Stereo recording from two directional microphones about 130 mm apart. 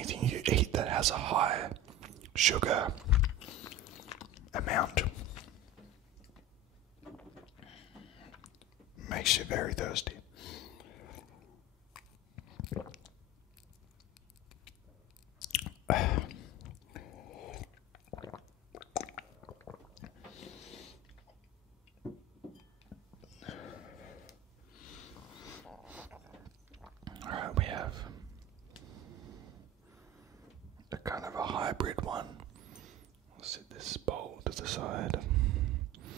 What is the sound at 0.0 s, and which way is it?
Speech, 50° right (ahead or behind).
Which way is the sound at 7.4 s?
45° left (ahead or behind).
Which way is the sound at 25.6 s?
5° left (ahead or behind).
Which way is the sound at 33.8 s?
Centre (ahead or behind).